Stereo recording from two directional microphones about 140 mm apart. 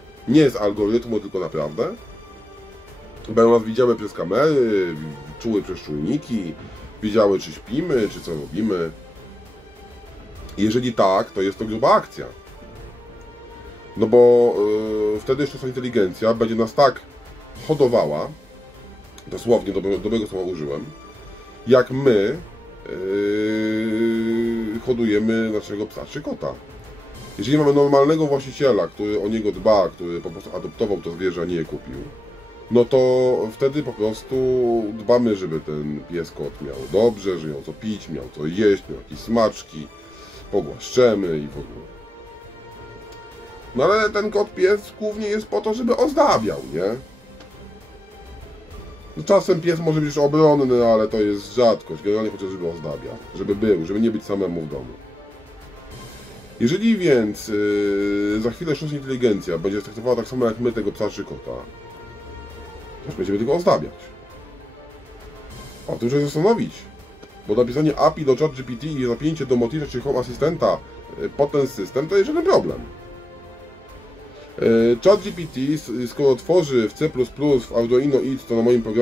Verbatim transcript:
Nie z algorytmu, tylko naprawdę. Będą nas widziały przez kamery, czuły przez czujniki, widziały, czy śpimy, czy co robimy. Jeżeli tak, to jest to gruba akcja. No bo yy, wtedy sztuczna inteligencja będzie nas tak hodowała, dosłownie, dobro, dobrego słowa użyłem, jak my yy, hodujemy naszego psa czy kota. Jeżeli mamy normalnego właściciela, który o niego dba, który po prostu adoptował to zwierzę, a nie je kupił, no to wtedy po prostu dbamy, żeby ten pies, kot miał dobrze, że miał co pić, miał co jeść, miał jakieś smaczki, pogłaszczemy i w ogóle. No ale ten kot, pies głównie jest po to, żeby ozdabiał, nie? No czasem pies może być już obronny, ale to jest rzadkość. Generalnie chociaż żeby ozdabiał, żeby był, żeby nie być samemu w domu. Jeżeli więc yy, za chwilę sztuczna inteligencja będzie traktowała tak samo jak my tego psa czy kota, to będziemy tylko ozdabiać. O tym trzeba się zastanowić. Bo napisanie A P I do ChatGPT i zapięcie do Motisha czy Home Assistanta pod ten system to jest żaden problem. ChatGPT, skoro tworzy w C plus plus, w Arduino X, to na moim programie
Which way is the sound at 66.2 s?
Centre (ahead or behind).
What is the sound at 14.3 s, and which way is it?
Music, 15° left (ahead or behind).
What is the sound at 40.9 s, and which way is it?
Speech, centre (ahead or behind).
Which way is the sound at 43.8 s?
5° left (ahead or behind).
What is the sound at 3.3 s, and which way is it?
Speech, 5° right (ahead or behind).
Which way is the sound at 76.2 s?
10° left (ahead or behind).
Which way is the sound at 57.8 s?
Centre (ahead or behind).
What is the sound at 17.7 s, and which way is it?
Music, 10° left (ahead or behind).